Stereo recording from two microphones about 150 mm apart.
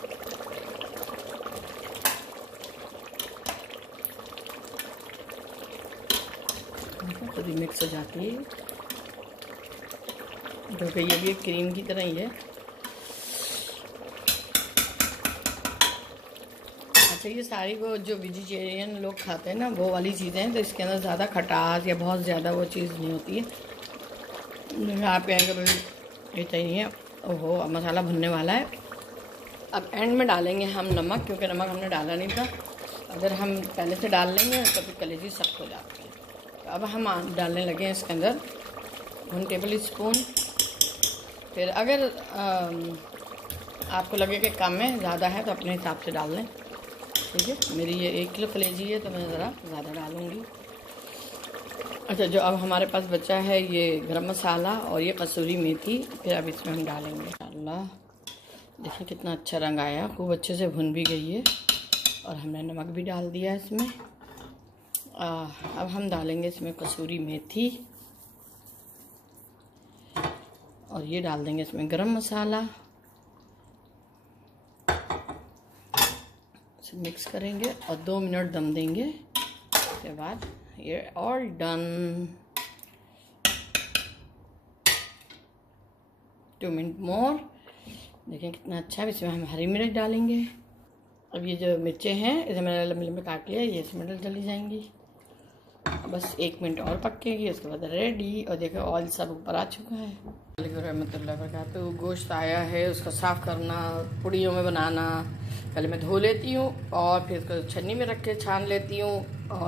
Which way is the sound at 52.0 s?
10° left (ahead or behind).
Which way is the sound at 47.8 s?
Centre (ahead or behind).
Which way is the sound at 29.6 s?
5° left (ahead or behind).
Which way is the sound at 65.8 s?
Centre (ahead or behind).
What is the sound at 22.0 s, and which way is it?
Speech, 10° left (ahead or behind).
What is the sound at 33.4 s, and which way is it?
Dishes, 5° right (ahead or behind).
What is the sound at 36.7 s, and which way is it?
A woman's voice, centre (ahead or behind).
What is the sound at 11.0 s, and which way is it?
Speech, 15° left (ahead or behind).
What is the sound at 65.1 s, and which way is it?
Speech, centre (ahead or behind).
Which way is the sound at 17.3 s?
5° left (ahead or behind).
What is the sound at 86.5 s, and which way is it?
Speech, 10° left (ahead or behind).